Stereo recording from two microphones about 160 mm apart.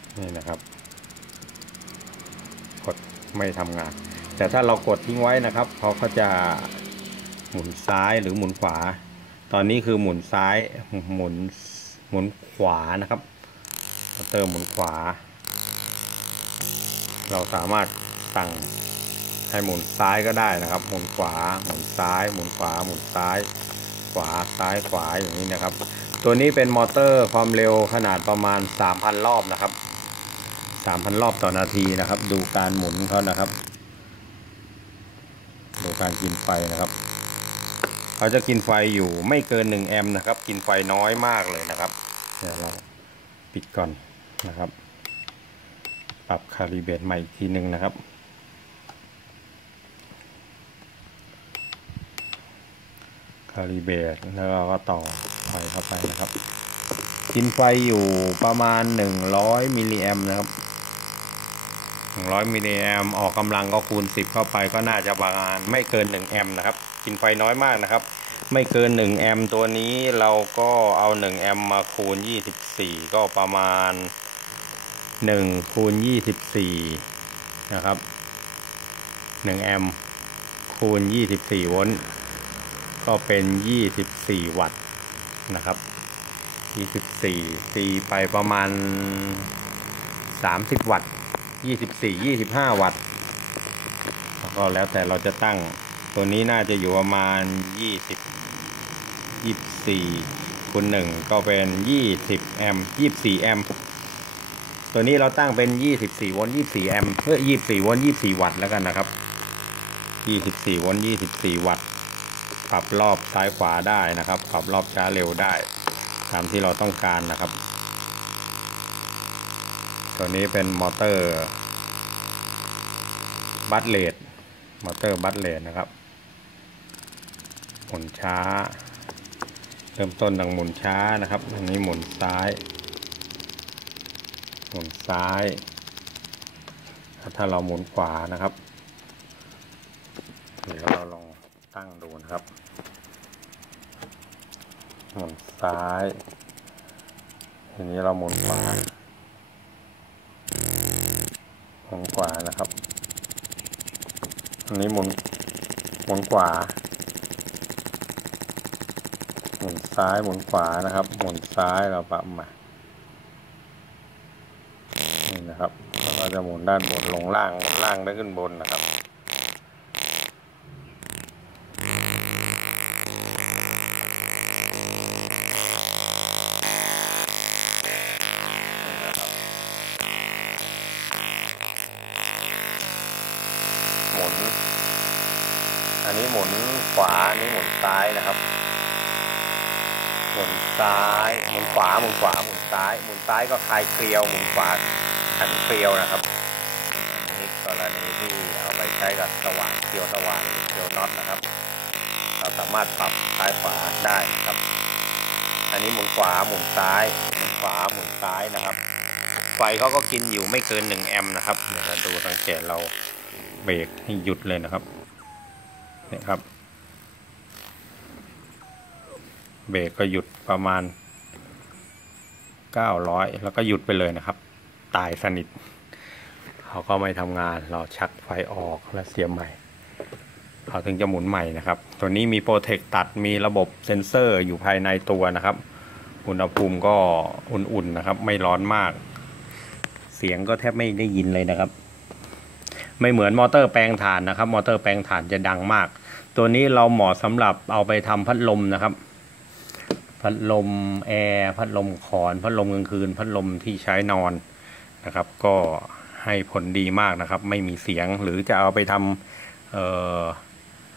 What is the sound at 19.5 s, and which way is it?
Speech, 15° right (ahead or behind).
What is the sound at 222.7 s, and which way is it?
Speech, centre (ahead or behind).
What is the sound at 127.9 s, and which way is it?
Speech, 15° right (ahead or behind).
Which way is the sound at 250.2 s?
15° right (ahead or behind).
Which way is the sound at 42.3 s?
15° right (ahead or behind).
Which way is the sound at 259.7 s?
5° left (ahead or behind).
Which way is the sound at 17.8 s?
10° left (ahead or behind).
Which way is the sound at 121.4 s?
10° left (ahead or behind).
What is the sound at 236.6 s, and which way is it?
Speech, 5° left (ahead or behind).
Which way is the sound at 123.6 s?
15° right (ahead or behind).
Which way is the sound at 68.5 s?
40° right (ahead or behind).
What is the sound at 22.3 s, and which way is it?
Speech, 10° left (ahead or behind).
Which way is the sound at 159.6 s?
10° right (ahead or behind).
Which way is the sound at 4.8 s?
35° right (ahead or behind).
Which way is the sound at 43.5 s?
50° right (ahead or behind).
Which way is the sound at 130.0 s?
35° right (ahead or behind).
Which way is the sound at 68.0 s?
5° left (ahead or behind).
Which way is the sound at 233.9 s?
30° left (ahead or behind).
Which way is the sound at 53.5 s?
45° right (ahead or behind).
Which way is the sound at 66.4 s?
55° right (ahead or behind).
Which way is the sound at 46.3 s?
50° right (ahead or behind).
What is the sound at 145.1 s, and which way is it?
Speech, 5° right (ahead or behind).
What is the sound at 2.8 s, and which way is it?
Speech, 10° right (ahead or behind).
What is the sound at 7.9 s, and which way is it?
Speech, 45° right (ahead or behind).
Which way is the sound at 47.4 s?
45° right (ahead or behind).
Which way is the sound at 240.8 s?
5° right (ahead or behind).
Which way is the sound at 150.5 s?
10° right (ahead or behind).